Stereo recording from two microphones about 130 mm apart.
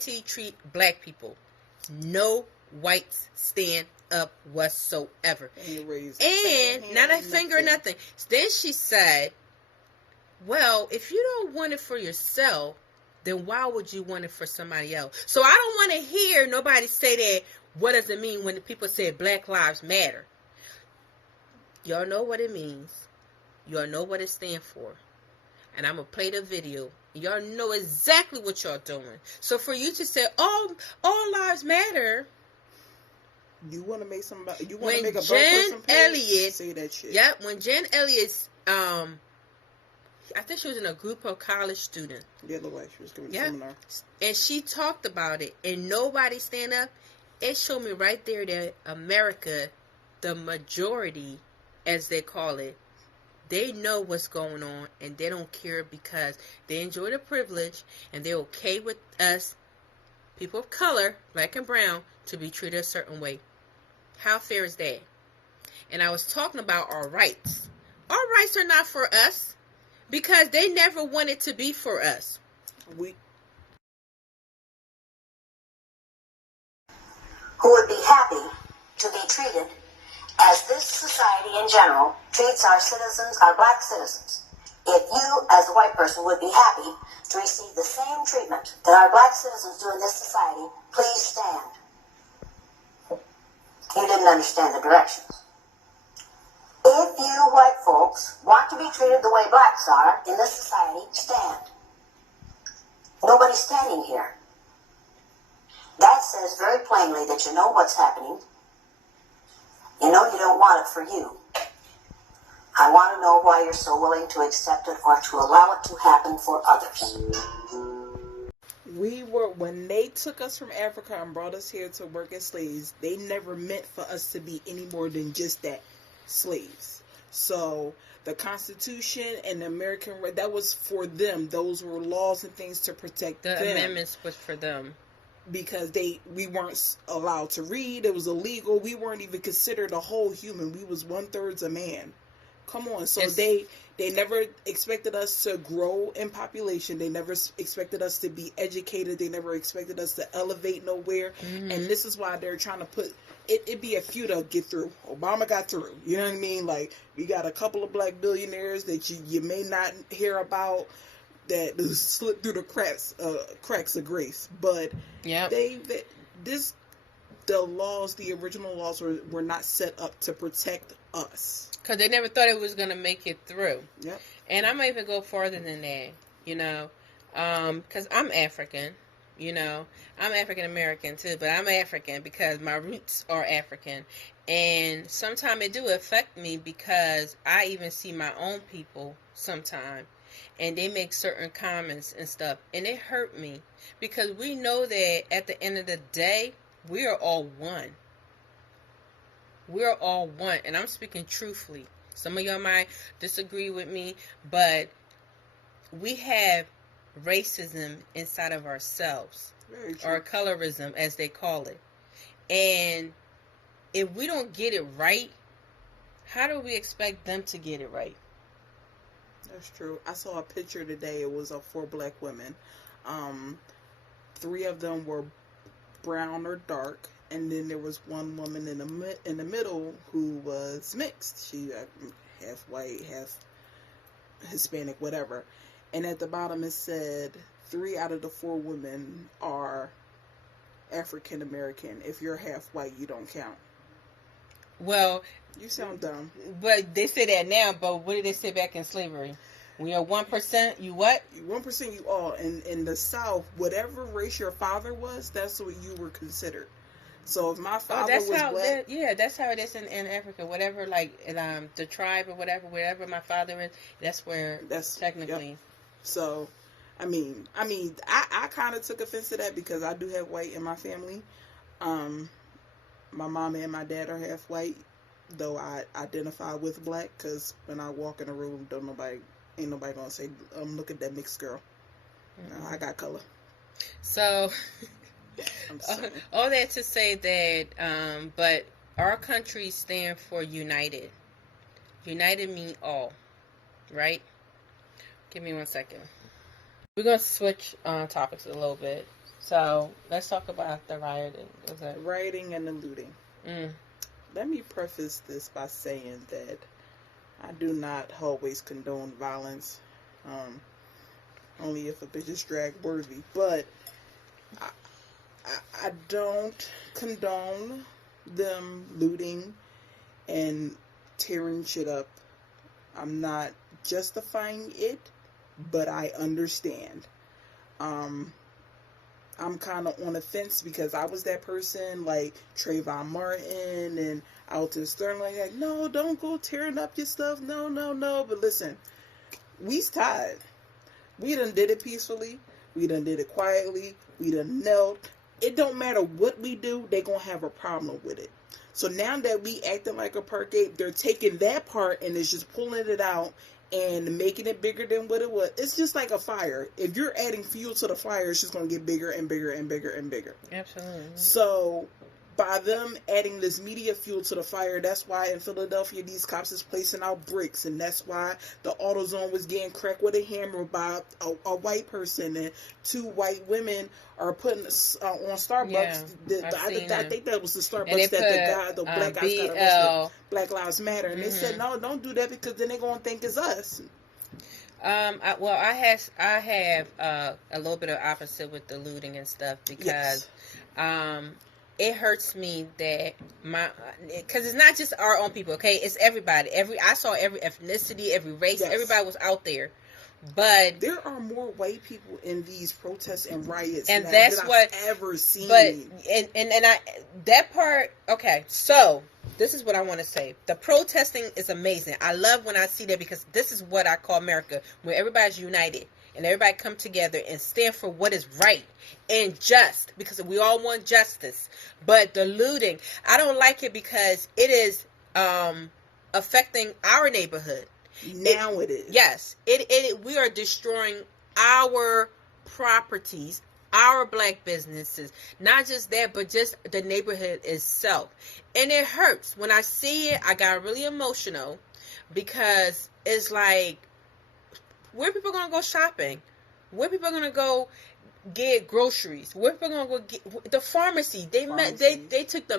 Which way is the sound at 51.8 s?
90° left.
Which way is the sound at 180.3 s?
15° right (ahead or behind).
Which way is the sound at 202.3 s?
80° left.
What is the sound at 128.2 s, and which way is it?
Speech, 25° right (ahead or behind).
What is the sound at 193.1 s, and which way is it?
Speech, 70° left (ahead or behind).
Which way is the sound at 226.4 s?
25° right (ahead or behind).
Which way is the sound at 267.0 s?
30° right (ahead or behind).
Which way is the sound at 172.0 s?
60° left (ahead or behind).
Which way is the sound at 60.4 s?
40° right (ahead or behind).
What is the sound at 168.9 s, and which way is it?
A man's voice, centre (ahead or behind).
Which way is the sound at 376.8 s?
25° right (ahead or behind).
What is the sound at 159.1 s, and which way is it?
Speech, 25° right (ahead or behind).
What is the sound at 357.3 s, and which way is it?
A man's voice, 30° right (ahead or behind).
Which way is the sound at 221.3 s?
Centre (ahead or behind).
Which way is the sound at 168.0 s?
25° right (ahead or behind).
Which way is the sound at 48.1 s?
85° left.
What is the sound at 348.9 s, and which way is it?
Speech, 25° right (ahead or behind).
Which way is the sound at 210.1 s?
70° left (ahead or behind).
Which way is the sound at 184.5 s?
60° left (ahead or behind).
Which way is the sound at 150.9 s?
25° right (ahead or behind).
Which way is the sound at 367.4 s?
30° right (ahead or behind).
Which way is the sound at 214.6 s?
10° right (ahead or behind).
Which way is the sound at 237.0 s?
Centre (ahead or behind).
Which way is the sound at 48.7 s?
35° right (ahead or behind).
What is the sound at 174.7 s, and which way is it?
Speech, 55° left (ahead or behind).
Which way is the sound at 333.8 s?
25° right (ahead or behind).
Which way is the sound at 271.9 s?
25° right (ahead or behind).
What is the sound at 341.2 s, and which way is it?
Speech, 25° right (ahead or behind).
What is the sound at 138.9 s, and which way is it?
Speech, 25° right (ahead or behind).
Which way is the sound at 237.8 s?
25° right (ahead or behind).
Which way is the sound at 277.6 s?
25° right (ahead or behind).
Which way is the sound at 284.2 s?
10° right (ahead or behind).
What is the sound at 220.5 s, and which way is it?
Speech, 25° right (ahead or behind).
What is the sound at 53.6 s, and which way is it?
Speech, 35° right (ahead or behind).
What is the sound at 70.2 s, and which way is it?
Speech, 35° right (ahead or behind).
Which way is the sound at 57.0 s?
35° right (ahead or behind).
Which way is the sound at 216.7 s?
10° right (ahead or behind).